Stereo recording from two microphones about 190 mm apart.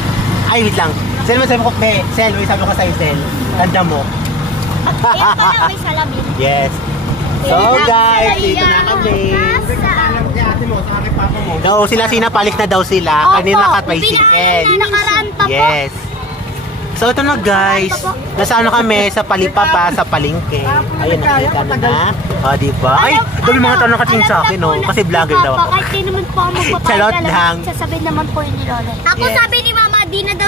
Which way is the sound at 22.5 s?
5° right (ahead or behind).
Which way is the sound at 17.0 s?
Centre (ahead or behind).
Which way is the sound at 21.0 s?
30° left (ahead or behind).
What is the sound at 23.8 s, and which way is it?
Speech, 5° left (ahead or behind).